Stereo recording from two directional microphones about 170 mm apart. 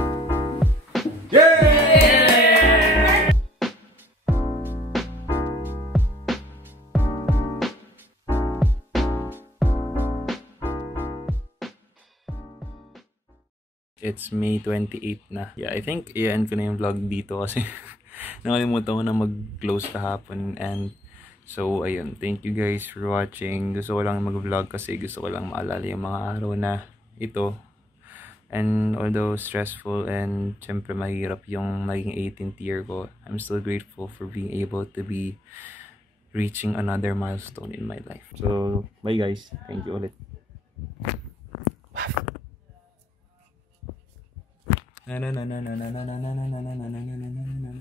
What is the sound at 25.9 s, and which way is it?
Speech, 15° left (ahead or behind).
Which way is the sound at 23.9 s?
10° right (ahead or behind).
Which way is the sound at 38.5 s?
30° right (ahead or behind).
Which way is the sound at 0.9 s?
Centre (ahead or behind).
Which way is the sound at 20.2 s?
5° right (ahead or behind).